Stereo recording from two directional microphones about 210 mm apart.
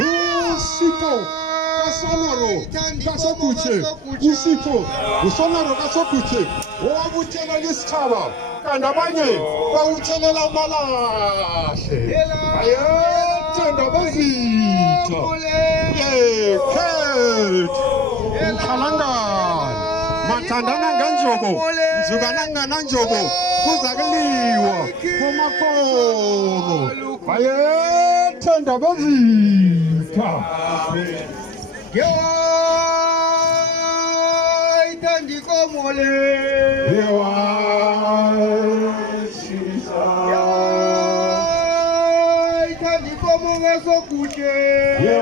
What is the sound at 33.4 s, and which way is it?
Music, 55° left (ahead or behind).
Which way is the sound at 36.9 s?
60° left (ahead or behind).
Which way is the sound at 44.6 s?
45° left (ahead or behind).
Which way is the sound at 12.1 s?
50° left (ahead or behind).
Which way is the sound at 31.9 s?
55° left (ahead or behind).